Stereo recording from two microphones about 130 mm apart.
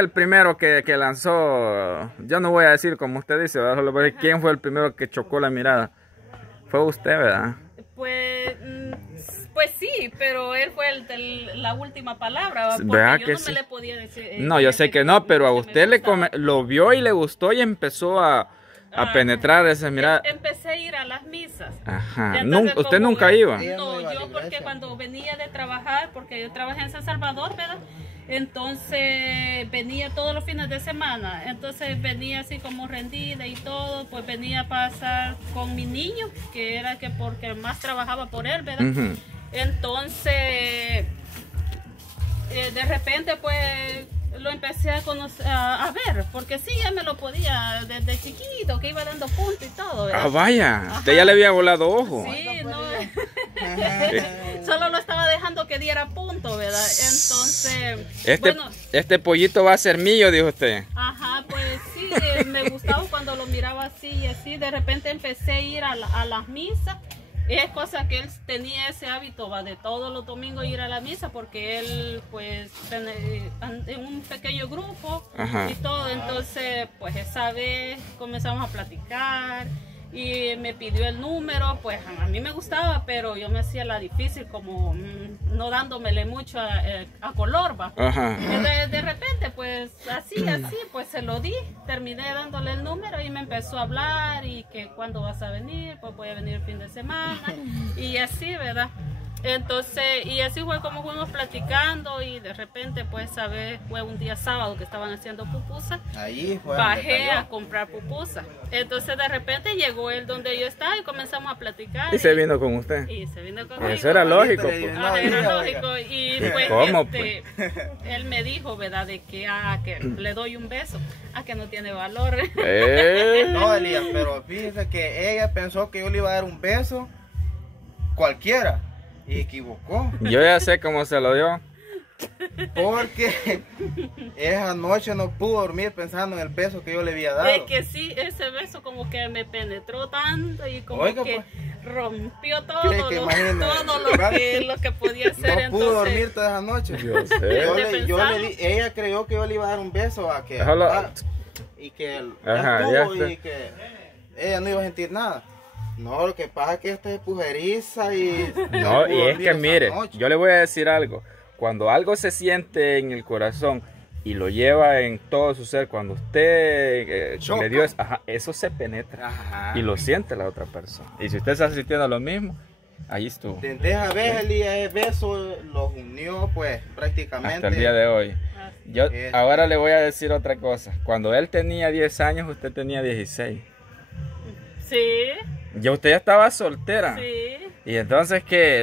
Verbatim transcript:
El primero que, que lanzó, yo no voy a decir como usted dice, ¿verdad? Solo voy a decir quién fue el primero que chocó la mirada. Fue usted, ¿verdad? Pues, pues sí, pero él fue el, el, la última palabra, porque yo que no sí? me le podía decir. Eh, no, yo sé que, que no, pero a usted le come, lo vio y le gustó y empezó a, a ah, penetrar esa mirada. Empecé a ir a las misas. Ajá. Nunca, ¿Usted nunca iba? No, yo porque cuando venía de trabajar, porque yo trabajé en San Salvador, ¿verdad? Entonces venía todos los fines de semana, entonces venía así como rendida y todo, pues venía a pasar con mi niño, que era que porque más trabajaba por él, ¿verdad? Uh-huh. Entonces, eh, de repente pues lo empecé a, conocer, a, a ver, porque sí, ya me lo podía desde chiquito, que iba dando puntos y todo, ¿verdad? Ah, vaya, Ajá. usted ya le había volado ojo. Sí, no, solo lo estaba dejando que diera punto, ¿verdad? Entonces, este, bueno, este pollito va a ser mío, dijo usted. Ajá, pues sí, me gustaba cuando lo miraba así y así, de repente empecé a ir a, la, a las misas. Es cosa que él tenía ese hábito, va, de todos los domingos ir a la misa, porque él pues en un pequeño grupo Ajá. y todo, entonces pues esa vez comenzamos a platicar y me pidió el número, pues a mí me gustaba, pero yo me hacía la difícil, como mmm, no dándomele mucho a, a color, va. Ajá. De, de repente pues así, así, pues se lo di, terminé dándole el número y me empezó a hablar y que cuándo vas a venir, pues voy a venir el fin de semana y así, ¿verdad? Entonces, y así fue como fuimos platicando y de repente pues sabes, fue un día sábado que estaban haciendo pupusa, ahí fue bajé a comprar pupusa, entonces de repente llegó él donde yo estaba y comenzamos a platicar. ¿Y, y se vino con usted? Y se vino conmigo. Eso era lógico. Pues. Ah, era lógico y pues ¿Cómo, este, pues? él me dijo, ¿verdad? De que, ah, que le doy un beso, ah, que no tiene valor. ¿Eh? No, Elías, pero fíjese que ella pensó que yo le iba a dar un beso cualquiera. Y equivocó. Yo ya sé cómo se lo dio. Porque esa noche no pudo dormir pensando en el beso que yo le había dado. Es que sí, ese beso como que me penetró tanto y como Oiga, que pues, rompió todo, lo, que todo lo, que, lo que podía hacer. No entonces, pudo dormir toda esa noche. Yo sé. Yo le, yo le di, ella creyó que yo le iba a dar un beso a que a, y que él estuvo y que ella no iba a sentir nada. No, lo que pasa es que esta es pujeriza y... No, y es que mire, yo le voy a decir algo. Cuando algo se siente en el corazón y lo lleva en todo su ser, cuando usted eh, le dio eso, ajá, eso se penetra ajá. y lo siente la otra persona. Y si usted está sintiendo lo mismo, ahí estuvo. Desde a ver, Elías, beso los unió pues prácticamente. Hasta el día de hoy. Yo es, ahora le voy a decir otra cosa. Cuando él tenía diez años, usted tenía dieciséis. Sí. Ya usted ya estaba soltera. Sí. Y entonces que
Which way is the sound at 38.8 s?
25° right (ahead or behind).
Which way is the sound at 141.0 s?
10° left (ahead or behind).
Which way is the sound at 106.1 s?
25° left (ahead or behind).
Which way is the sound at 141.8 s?
10° right (ahead or behind).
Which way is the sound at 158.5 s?
5° right (ahead or behind).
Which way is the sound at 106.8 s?
5° right (ahead or behind).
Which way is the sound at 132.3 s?
10° right (ahead or behind).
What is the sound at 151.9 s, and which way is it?
Speech, 5° right (ahead or behind).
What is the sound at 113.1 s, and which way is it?
A woman's voice, 5° right (ahead or behind).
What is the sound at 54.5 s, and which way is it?
A woman's voice, 10° left (ahead or behind).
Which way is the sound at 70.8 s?
5° right (ahead or behind).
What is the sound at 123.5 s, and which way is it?
Speech, 15° left (ahead or behind).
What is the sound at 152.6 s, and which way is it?
Speech, 15° right (ahead or behind).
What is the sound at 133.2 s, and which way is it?
Speech, 10° left (ahead or behind).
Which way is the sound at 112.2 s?
20° right (ahead or behind).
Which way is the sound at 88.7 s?
10° right (ahead or behind).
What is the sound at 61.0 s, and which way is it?
Music, 20° left (ahead or behind).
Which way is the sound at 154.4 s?
25° left (ahead or behind).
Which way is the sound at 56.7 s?
Centre (ahead or behind).